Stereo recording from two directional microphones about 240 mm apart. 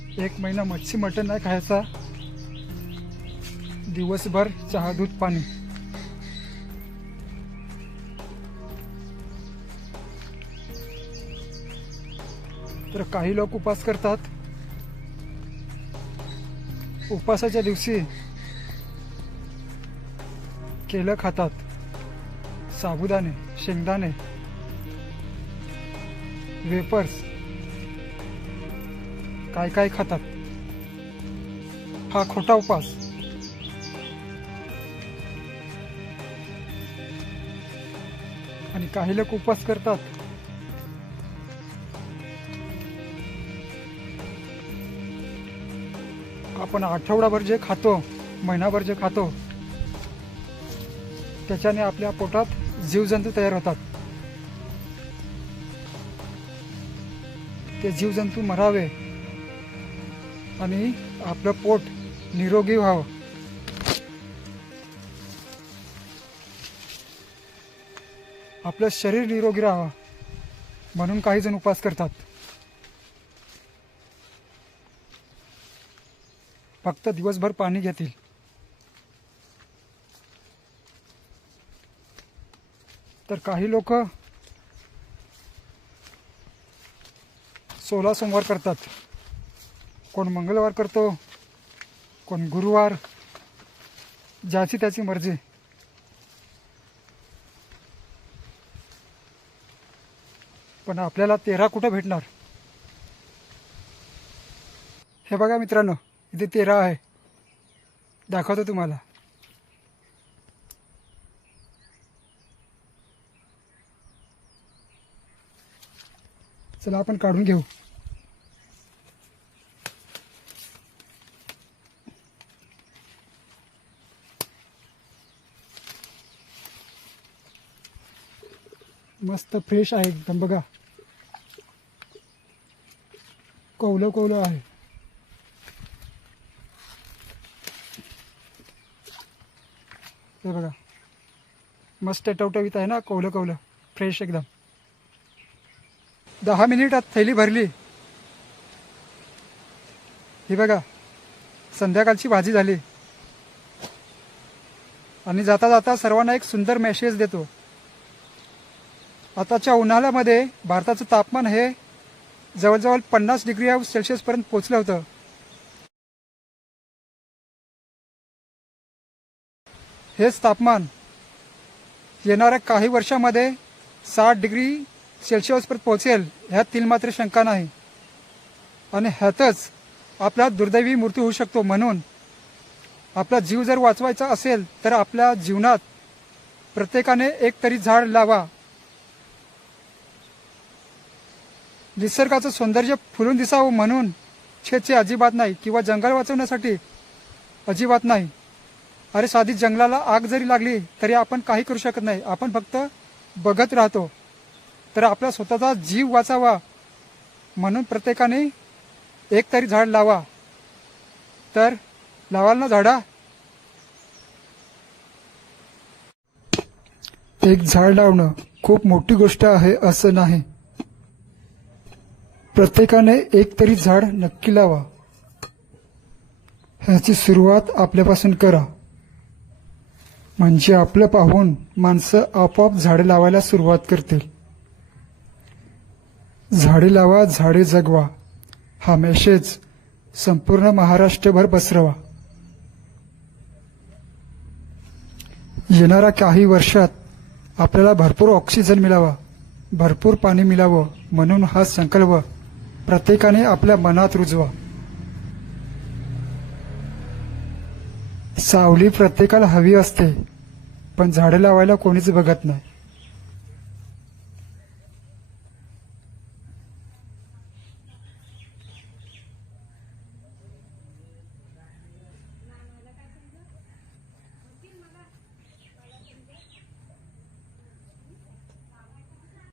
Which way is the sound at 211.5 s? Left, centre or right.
Centre.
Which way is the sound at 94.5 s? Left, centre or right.
Centre.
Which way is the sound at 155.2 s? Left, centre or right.
Centre.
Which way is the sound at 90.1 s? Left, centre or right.
Centre.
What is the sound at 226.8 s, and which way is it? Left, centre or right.
Speech, right.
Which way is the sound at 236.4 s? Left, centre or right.
Right.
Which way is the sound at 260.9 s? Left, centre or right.
Right.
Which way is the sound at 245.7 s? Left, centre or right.
Right.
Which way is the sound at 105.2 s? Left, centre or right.
Centre.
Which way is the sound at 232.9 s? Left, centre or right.
Right.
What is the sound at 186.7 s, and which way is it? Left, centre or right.
A man's voice, centre.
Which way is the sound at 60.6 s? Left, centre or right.
Centre.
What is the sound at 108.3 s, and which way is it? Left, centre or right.
Speech, centre.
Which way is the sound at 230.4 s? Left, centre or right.
Right.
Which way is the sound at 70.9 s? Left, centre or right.
Centre.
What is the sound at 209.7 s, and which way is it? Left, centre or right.
Speech, centre.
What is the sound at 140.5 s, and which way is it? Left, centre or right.
Speech, centre.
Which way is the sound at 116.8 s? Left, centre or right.
Left.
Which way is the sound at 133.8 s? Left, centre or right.
Left.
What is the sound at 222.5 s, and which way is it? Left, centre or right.
Speech, right.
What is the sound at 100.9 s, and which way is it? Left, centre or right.
Speech, centre.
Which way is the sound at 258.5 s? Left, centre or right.
Right.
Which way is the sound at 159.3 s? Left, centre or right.
Centre.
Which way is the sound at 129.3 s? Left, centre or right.
Left.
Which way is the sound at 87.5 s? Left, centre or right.
Centre.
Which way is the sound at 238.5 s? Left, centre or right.
Right.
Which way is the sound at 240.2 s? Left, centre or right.
Right.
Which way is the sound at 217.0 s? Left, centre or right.
Right.